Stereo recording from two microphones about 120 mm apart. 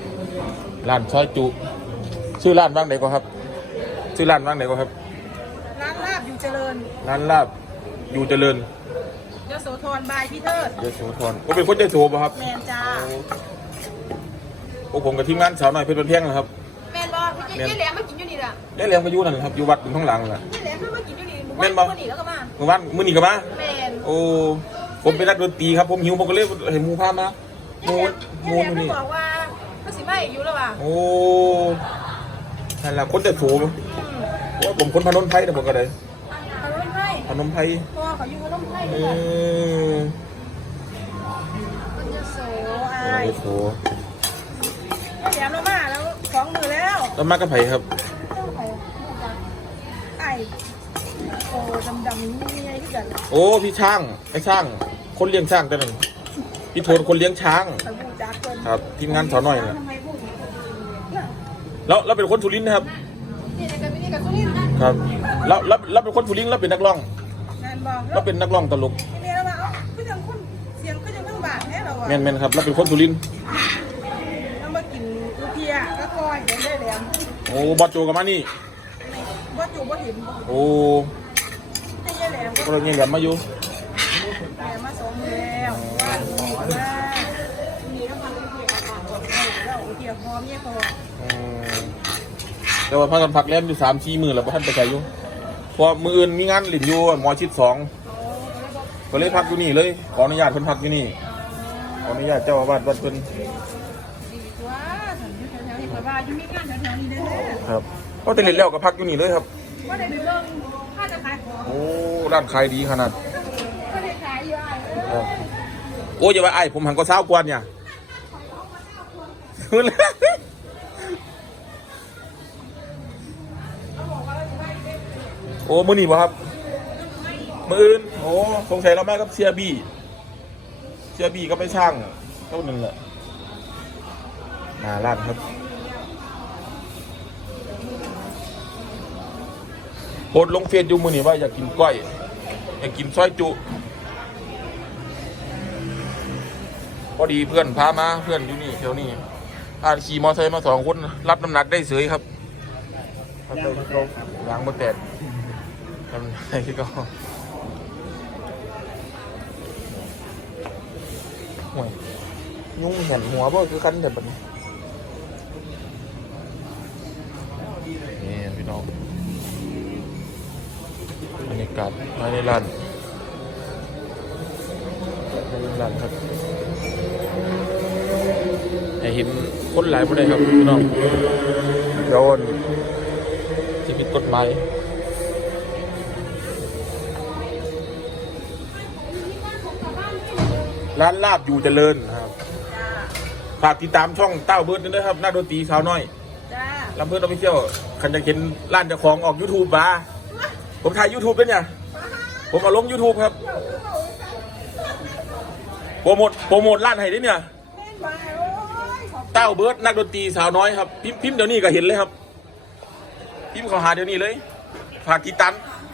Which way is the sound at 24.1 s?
25° right (ahead or behind).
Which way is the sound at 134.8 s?
Centre (ahead or behind).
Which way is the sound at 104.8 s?
5° left (ahead or behind).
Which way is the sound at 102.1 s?
25° right (ahead or behind).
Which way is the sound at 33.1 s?
25° right (ahead or behind).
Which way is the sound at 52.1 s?
25° right (ahead or behind).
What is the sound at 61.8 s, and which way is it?
A man's voice, 35° right (ahead or behind).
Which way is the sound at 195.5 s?
25° right (ahead or behind).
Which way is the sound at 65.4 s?
30° right (ahead or behind).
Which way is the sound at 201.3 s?
25° right (ahead or behind).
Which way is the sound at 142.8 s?
Centre (ahead or behind).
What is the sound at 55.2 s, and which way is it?
Speech, 55° right (ahead or behind).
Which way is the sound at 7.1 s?
25° right (ahead or behind).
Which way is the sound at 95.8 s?
45° right (ahead or behind).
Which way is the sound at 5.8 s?
10° right (ahead or behind).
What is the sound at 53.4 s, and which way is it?
Speech, 60° right (ahead or behind).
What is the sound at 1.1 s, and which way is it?
A man's voice, 60° right (ahead or behind).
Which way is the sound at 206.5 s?
20° right (ahead or behind).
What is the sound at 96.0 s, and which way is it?
A man's voice, 35° right (ahead or behind).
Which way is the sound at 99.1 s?
30° right (ahead or behind).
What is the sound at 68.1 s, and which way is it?
A man's voice, 30° right (ahead or behind).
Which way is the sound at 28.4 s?
15° right (ahead or behind).